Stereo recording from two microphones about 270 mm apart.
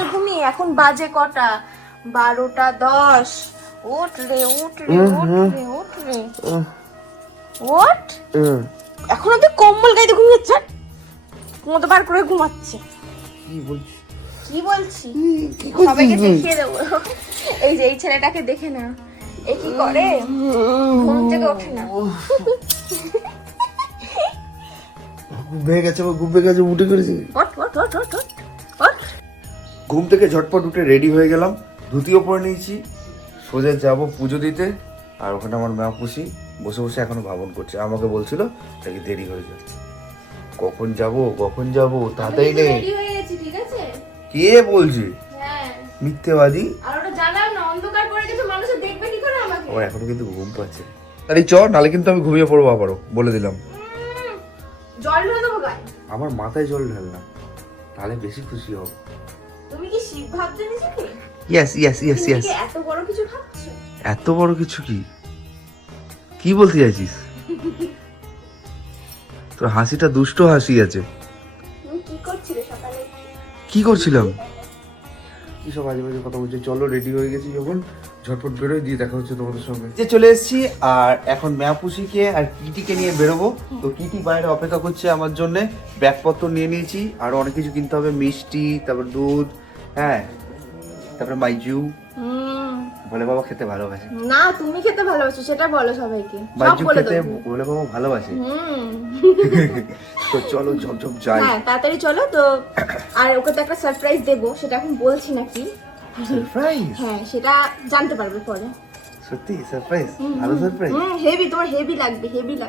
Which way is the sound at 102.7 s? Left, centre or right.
Centre.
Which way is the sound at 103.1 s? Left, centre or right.
Centre.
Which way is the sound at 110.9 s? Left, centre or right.
Centre.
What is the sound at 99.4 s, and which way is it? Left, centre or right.
Speech, centre.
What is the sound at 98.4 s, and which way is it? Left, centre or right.
A woman's voice, centre.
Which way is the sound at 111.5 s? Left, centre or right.
Centre.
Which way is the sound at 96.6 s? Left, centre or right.
Centre.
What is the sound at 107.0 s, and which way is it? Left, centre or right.
A woman's voice, centre.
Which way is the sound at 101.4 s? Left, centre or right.
Centre.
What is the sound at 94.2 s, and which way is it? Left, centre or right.
A woman's voice, centre.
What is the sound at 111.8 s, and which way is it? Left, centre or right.
A woman's voice, centre.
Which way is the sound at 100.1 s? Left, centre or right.
Centre.